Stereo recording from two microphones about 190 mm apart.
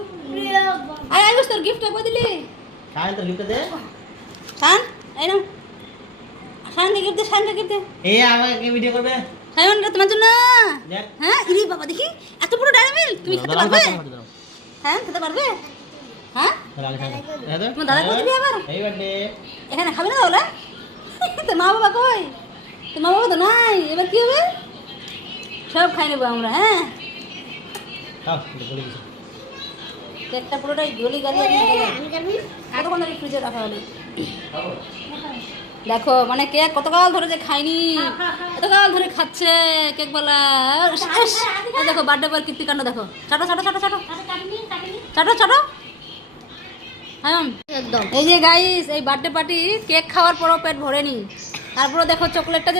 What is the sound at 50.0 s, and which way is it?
A woman's voice, 5° left (ahead or behind).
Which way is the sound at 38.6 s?
35° left (ahead or behind).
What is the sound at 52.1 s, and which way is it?
Speech, 25° left (ahead or behind).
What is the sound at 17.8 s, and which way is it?
A woman's voice, 10° left (ahead or behind).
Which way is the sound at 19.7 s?
10° left (ahead or behind).